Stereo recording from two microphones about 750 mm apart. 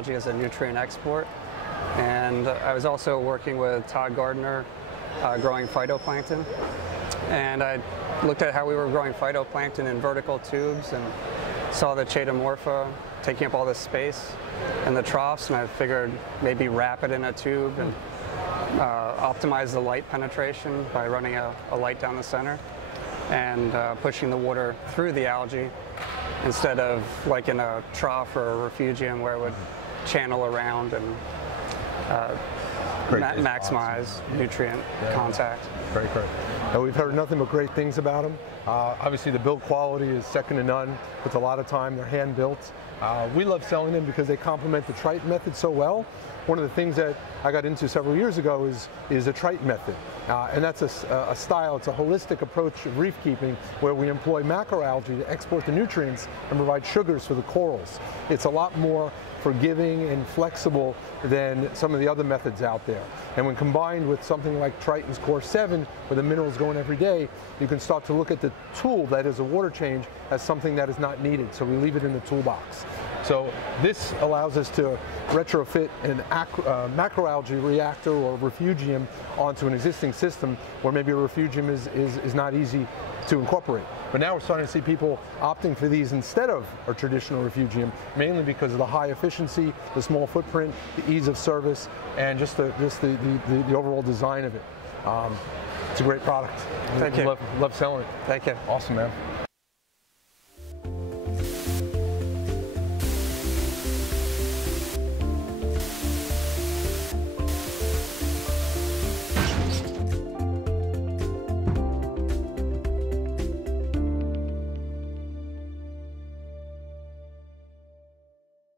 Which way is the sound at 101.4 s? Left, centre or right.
Centre.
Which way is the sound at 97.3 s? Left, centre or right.
Left.